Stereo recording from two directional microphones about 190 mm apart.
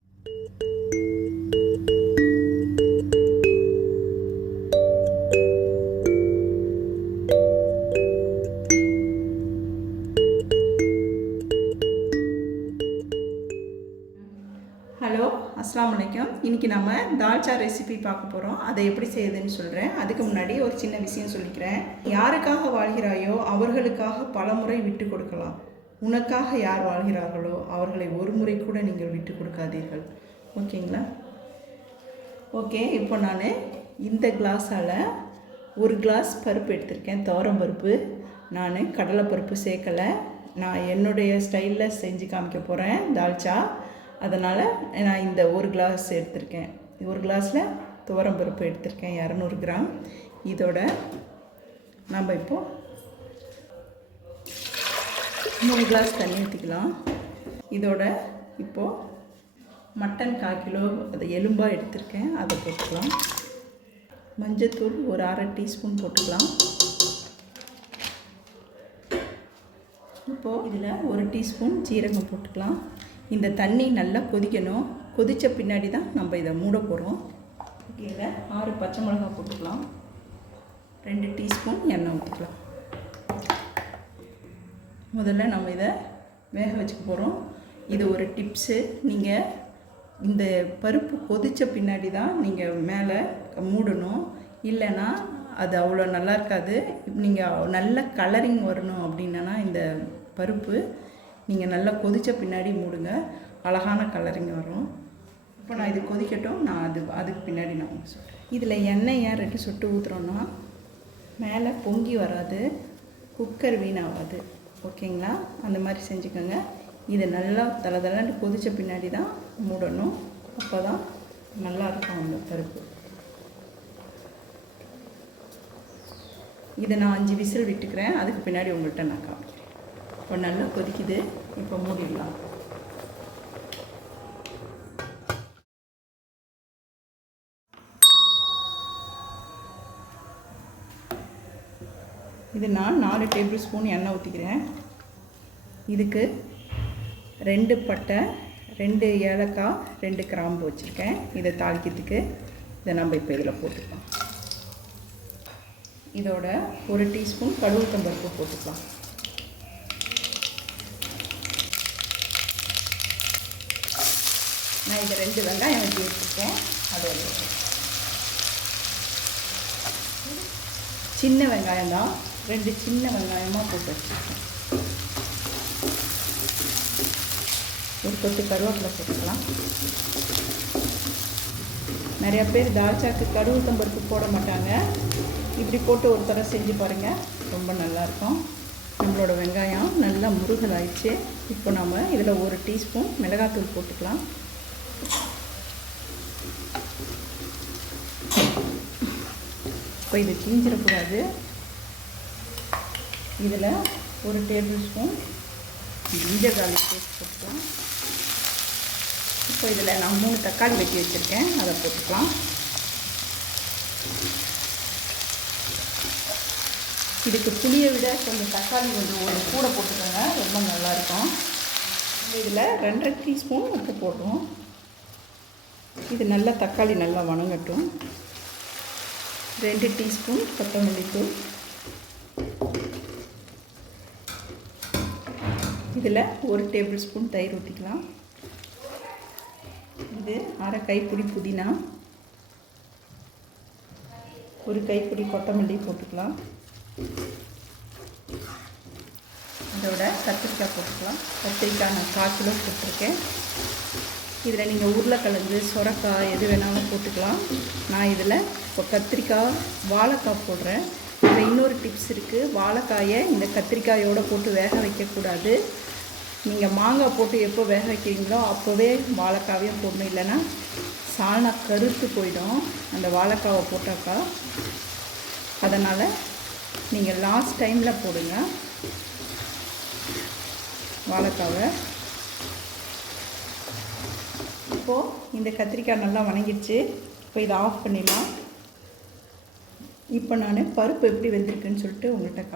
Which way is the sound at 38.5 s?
45° right (ahead or behind).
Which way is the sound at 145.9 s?
50° right (ahead or behind).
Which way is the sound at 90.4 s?
55° right (ahead or behind).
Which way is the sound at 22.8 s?
60° right (ahead or behind).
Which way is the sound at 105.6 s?
60° right (ahead or behind).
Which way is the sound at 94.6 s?
60° right (ahead or behind).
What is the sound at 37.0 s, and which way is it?
Speech, 40° right (ahead or behind).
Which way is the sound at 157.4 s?
30° right (ahead or behind).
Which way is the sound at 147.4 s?
50° right (ahead or behind).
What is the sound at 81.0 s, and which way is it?
A woman's voice, 50° right (ahead or behind).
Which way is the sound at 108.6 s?
55° right (ahead or behind).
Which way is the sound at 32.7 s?
55° right (ahead or behind).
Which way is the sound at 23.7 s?
60° right (ahead or behind).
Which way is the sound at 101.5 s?
60° right (ahead or behind).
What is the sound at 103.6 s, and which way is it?
Speech, 60° right (ahead or behind).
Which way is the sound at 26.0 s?
60° right (ahead or behind).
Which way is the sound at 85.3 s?
55° right (ahead or behind).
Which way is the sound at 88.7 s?
60° right (ahead or behind).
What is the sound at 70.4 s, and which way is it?
A woman's voice, 40° right (ahead or behind).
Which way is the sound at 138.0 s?
Centre (ahead or behind).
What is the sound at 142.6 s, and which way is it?
A woman's voice, 30° right (ahead or behind).